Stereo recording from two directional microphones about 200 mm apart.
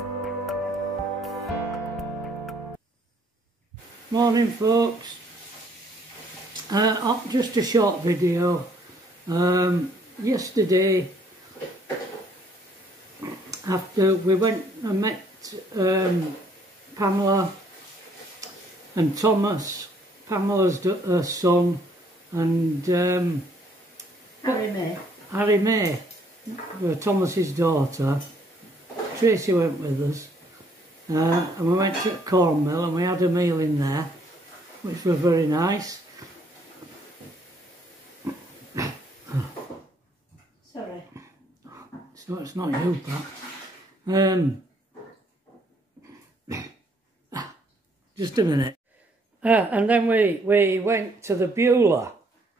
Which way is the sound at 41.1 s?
15° right (ahead or behind).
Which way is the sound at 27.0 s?
15° right (ahead or behind).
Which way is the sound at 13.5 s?
15° right (ahead or behind).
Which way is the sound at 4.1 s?
20° right (ahead or behind).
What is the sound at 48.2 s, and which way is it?
Speech, 20° right (ahead or behind).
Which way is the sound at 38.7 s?
15° right (ahead or behind).